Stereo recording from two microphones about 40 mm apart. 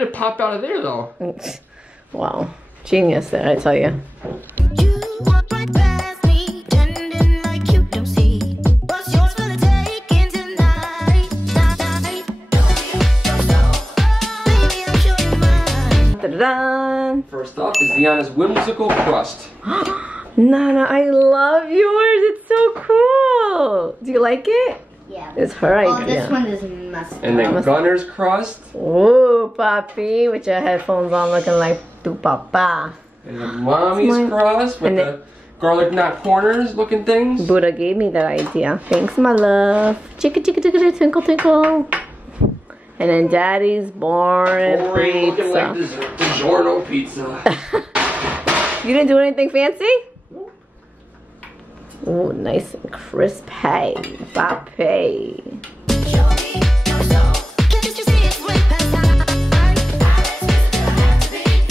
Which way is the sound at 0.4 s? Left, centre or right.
Left.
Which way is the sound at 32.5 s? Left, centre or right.
Centre.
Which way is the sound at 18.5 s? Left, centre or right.
Right.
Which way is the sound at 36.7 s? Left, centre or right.
Right.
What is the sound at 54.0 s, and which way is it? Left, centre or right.
Speech, right.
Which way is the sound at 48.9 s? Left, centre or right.
Right.